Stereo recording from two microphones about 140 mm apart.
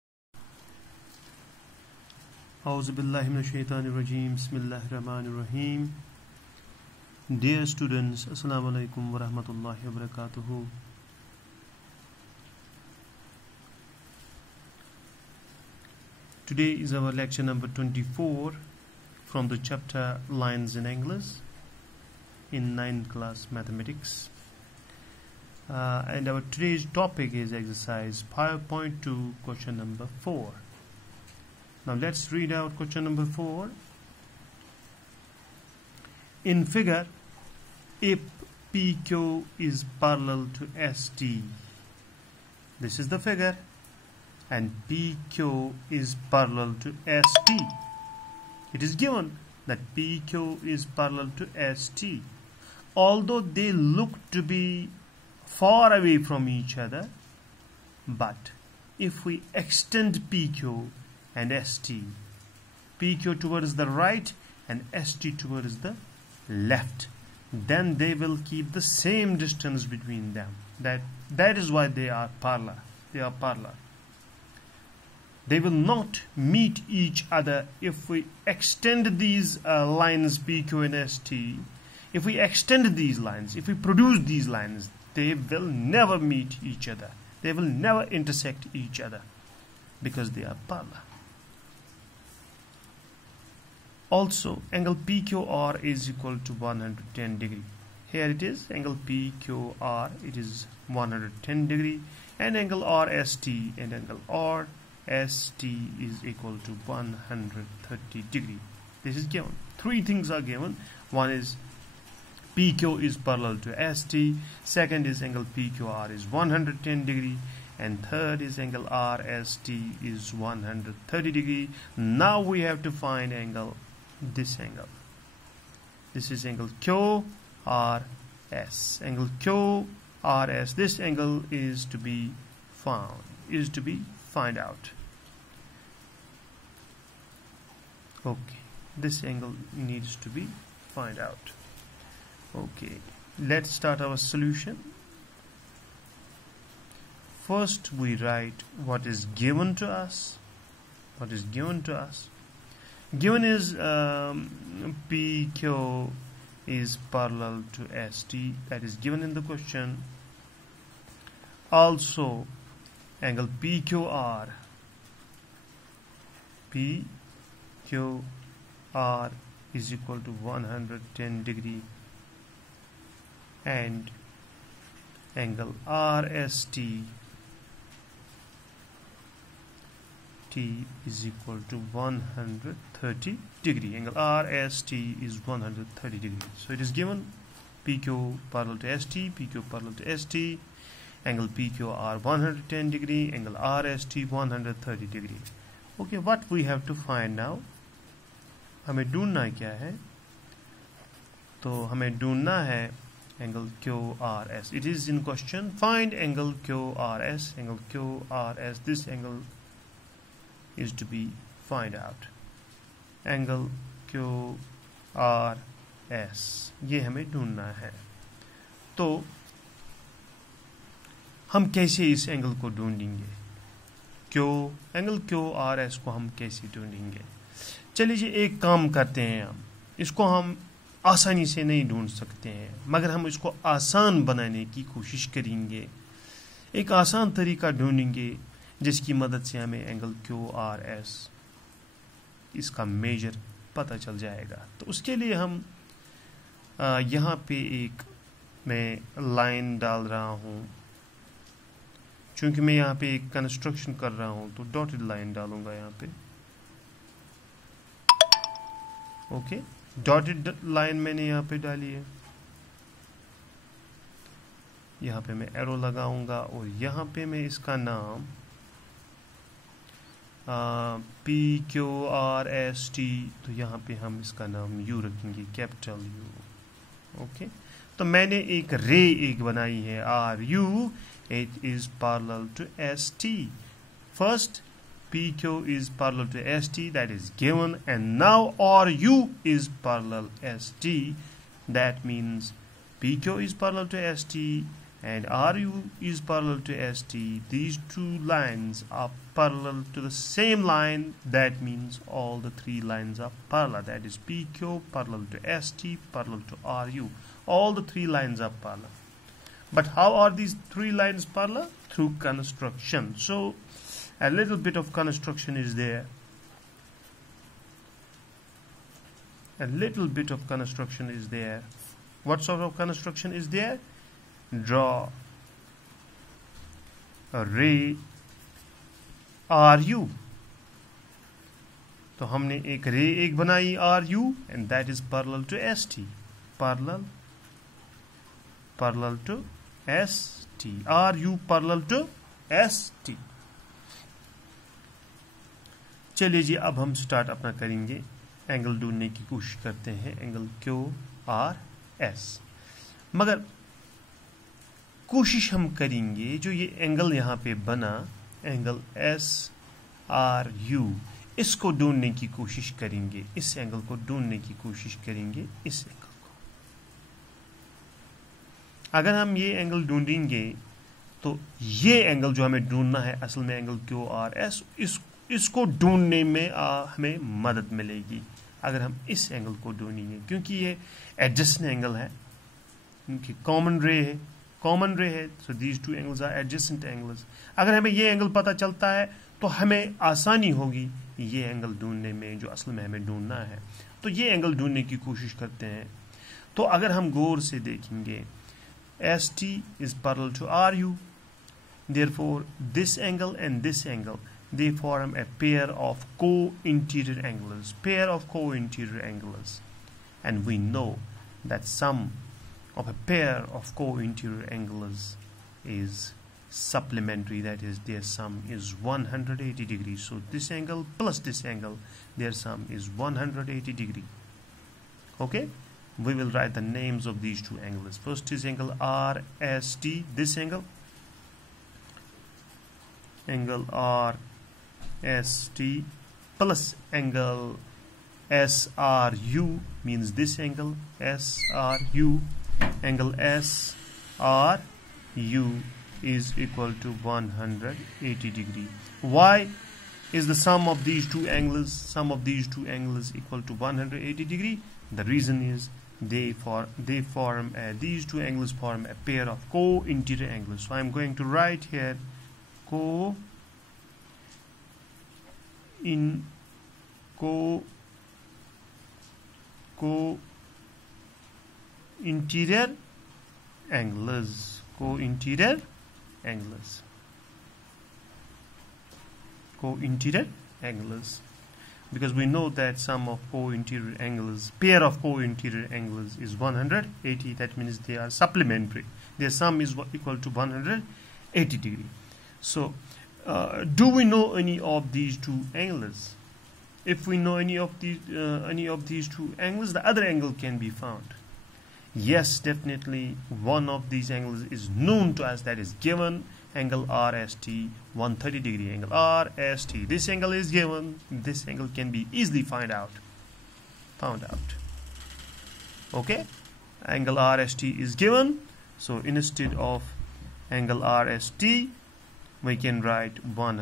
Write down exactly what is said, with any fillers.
Auzubillahiminash-shaytanir-rajim. Bismillahir-rahmanir-rahim. Dear students, Assalamu alaikum wa rahmatullahi wa barakatuhu. Today is our lecture number twenty-four from the chapter Lines in English in ninth class mathematics. Uh, and our today's topic is exercise five point two, question number four. Now let's read out question number four. In figure, if P Q is parallel to S T, this is the figure, and P Q is parallel to S T. It is given that P Q is parallel to S T. Although they look to be far away from each other, but if we extend P Q and S T, P Q towards the right and S T towards the left, then they will keep the same distance between them. That that is why they are parallel. They are parallel. They will not meet each other if we extend these uh, lines P Q and S T. If we extend these lines, if we produce these lines, they will never meet each other. They will never intersect each other because they are parallel. Also, angle P Q R is equal to one hundred ten degree. Here it is, angle P Q R, it is one hundred ten degree, and angle R S T and angle R S T is equal to one hundred thirty degree. This is given. Three things are given. One is P Q is parallel to S T. Second is angle P Q R is one hundred ten degree. And third is angle R S T is one hundred thirty degree. Now we have to find angle, this angle. This is angle Q R S. Angle Q R S. This angle is to be found. Is to be find out. Okay. This angle needs to be find out. Okay, let's start our solution. First we write what is given to us. What is given to us? Given is um, P Q is parallel to S T. That is given in the question. Also angle P Q R. P Q R is equal to one hundred ten degree. And angle R S T T is equal to one hundred thirty degree. Angle R S T is one hundred thirty degree. So it is given P Q parallel to S T, P Q parallel to S T, angle P Q R one hundred ten degree, angle R S T one hundred thirty degree. Okay, what we have to find now? हमें ढूंढना क्या है? तो हमें ढूंढना है angle Q R S. It is in question. Find angle Q R S. Angle Q R S. This angle is to be find out. Angle Q R S. ये हमें ढूंढना है. तो हम कैसे इस एंगल को ढूंढेंगे? Q angle Q R S को हम कैसे ढूंढेंगे? चलिए एक काम करते हैं. हम इसको हम आसानी से नहीं ढूंढ सकते हैं, मगर हम इसको आसान बनाने की कोशिश करेंगे. एक आसान तरीका ढूंढेंगे जिसकी मदद से हमें एंगल Q R S इसका मेजर पता चल जाएगा. तो उसके लिए हम आ, यहाँ पे एक मैं लाइन डाल रहा हूँ. चूंकि मैं यहाँ पे एक कंस्ट्रक्शन कर रहा हूँ तो डॉटेड लाइन डालूंगा यहाँ पे. ओके, डॉटेड लाइन मैंने यहाँ पे डाली है. यहाँ पे मैं एरो लगाऊंगा और यहाँ पे मैं इसका नाम P Q R S T, तो यहाँ पे हम इसका नाम यू रखेंगे, कैपिटल यू। ओके, तो मैंने एक रे एक बनाई है, are you, it is parallel to S T. First P Q is parallel to S T, that is given, and now R U is parallel S T. That means P Q is parallel to S T and R U is parallel to S T. These two lines are parallel to the same line. That means all the three lines are parallel. That is P Q parallel to S T, parallel to R U. All the three lines are parallel. But how are these three lines parallel? Through construction. So a little bit of construction is there. A little bit of construction is there. What sort of construction is there? Draw a ray R U. तो हमने एक रे एक बनाई R U, and that is parallel to S T. Parallel, parallel to S T. R U parallel to S T. चलिए जी, अब हम start अपना करेंगे, एंगल ढूंढने की कोशिश करते हैं, एंगल क्यू आर एस। मगर कोशिश हम करेंगे जो ये एंगल यहाँ पे बना, एंगल एस आर यू, इसको ढूंढने की कोशिश करेंगे, इस एंगल को ढूंढने की कोशिश करेंगे, इस एंगल को। अगर हम ये एंगल ढूंढेंगे तो ये एंगल जो हमें ढूंढना है, असल में एंगल क्यू आर एस, इस इसको ढूंढने में आ, हमें मदद मिलेगी अगर हम इस एंगल को ढूंढेंगे, क्योंकि ये एडजेसेंट एंगल है, क्योंकि कॉमन रे है, कॉमन रे है, so these two angles are adjacent angles. अगर हमें ये एंगल पता चलता है तो हमें आसानी होगी ये एंगल ढूंढने में जो असल में हमें ढूंढना है। तो ये एंगल ढूंढने की कोशिश करते हैं। तो अगर हम गौर से देखेंगे, S T is parallel to are you, therefore this angle and this angle, they form a pair of co-interior angles, pair of co-interior angles, and we know that sum of a pair of co-interior angles is supplementary, that is their sum is one hundred eighty degrees. So this angle plus this angle, their sum is one hundred eighty degree. Okay, we will write the names of these two angles. First is angle R S T, this angle, angle R S T plus angle S R U, means this angle S R U, angle S R U is equal to one hundred eighty degree. Why is the sum of these two angles, sum of these two angles equal to one hundred eighty degree? The reason is they for they form uh, these two angles form a pair of co-interior angles. So I am going to write here co in co co interior angles, co interior angles, co interior angles, because we know that sum of co interior angles, pair of co interior angles is one hundred eighty. That means they are supplementary, their sum is equal to one hundred eighty degree. So Uh, do we know any of these two angles? If we know any of these uh, any of these two angles, the other angle can be found. Yes, definitely one of these angles is known to us, that is given, angle R S T, one hundred thirty degree, angle R S T. This angle is given, this angle can be easily find out, found out. Okay, angle R S T is given, so instead of angle R S T, we can write one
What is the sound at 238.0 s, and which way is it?
A man's voice, 10° left (ahead or behind).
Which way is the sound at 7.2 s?
30° left (ahead or behind).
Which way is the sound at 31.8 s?
20° left (ahead or behind).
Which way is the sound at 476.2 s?
15° left (ahead or behind).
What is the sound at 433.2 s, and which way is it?
Speech, 20° left (ahead or behind).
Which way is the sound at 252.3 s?
5° left (ahead or behind).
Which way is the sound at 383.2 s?
10° left (ahead or behind).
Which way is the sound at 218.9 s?
10° left (ahead or behind).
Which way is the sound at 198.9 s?
15° left (ahead or behind).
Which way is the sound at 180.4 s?
15° left (ahead or behind).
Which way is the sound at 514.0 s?
10° left (ahead or behind).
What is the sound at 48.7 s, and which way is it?
Speech, 15° left (ahead or behind).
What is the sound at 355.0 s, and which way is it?
A man's voice, 5° left (ahead or behind).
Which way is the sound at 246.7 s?
10° left (ahead or behind).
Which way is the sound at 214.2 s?
15° left (ahead or behind).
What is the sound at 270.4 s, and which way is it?
Mantra, 10° left (ahead or behind).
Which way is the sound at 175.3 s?
15° left (ahead or behind).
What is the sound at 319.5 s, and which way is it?
A man's voice, 15° left (ahead or behind).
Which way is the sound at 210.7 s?
10° left (ahead or behind).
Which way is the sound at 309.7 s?
10° left (ahead or behind).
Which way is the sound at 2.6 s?
20° left (ahead or behind).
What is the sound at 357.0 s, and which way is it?
Speech, 10° left (ahead or behind).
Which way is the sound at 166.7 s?
15° left (ahead or behind).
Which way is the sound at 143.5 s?
15° left (ahead or behind).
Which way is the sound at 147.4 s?
10° left (ahead or behind).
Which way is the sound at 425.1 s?
10° left (ahead or behind).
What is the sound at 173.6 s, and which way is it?
Speech, 15° left (ahead or behind).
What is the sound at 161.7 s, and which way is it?
Speech, 15° left (ahead or behind).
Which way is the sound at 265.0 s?
10° left (ahead or behind).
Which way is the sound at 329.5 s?
10° left (ahead or behind).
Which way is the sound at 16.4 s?
10° left (ahead or behind).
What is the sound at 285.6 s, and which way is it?
Speech, 10° left (ahead or behind).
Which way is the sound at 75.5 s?
10° left (ahead or behind).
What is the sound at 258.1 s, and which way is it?
Doorbell, 90° left.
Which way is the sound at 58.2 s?
15° left (ahead or behind).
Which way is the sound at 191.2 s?
10° left (ahead or behind).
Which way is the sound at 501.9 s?
10° left (ahead or behind).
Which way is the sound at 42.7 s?
15° left (ahead or behind).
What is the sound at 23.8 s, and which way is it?
A man's voice, 10° left (ahead or behind).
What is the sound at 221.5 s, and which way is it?
Speech, 5° left (ahead or behind).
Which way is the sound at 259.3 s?
10° left (ahead or behind).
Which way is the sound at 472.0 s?
10° left (ahead or behind).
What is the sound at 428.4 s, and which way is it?
Speech, 15° left (ahead or behind).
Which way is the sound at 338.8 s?
10° left (ahead or behind).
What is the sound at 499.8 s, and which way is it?
Speech, 10° left (ahead or behind).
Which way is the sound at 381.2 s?
10° left (ahead or behind).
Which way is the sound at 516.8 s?
10° left (ahead or behind).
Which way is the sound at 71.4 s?
15° left (ahead or behind).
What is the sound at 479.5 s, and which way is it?
A man's voice, 10° left (ahead or behind).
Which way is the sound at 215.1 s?
10° left (ahead or behind).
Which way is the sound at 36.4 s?
15° left (ahead or behind).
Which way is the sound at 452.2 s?
5° left (ahead or behind).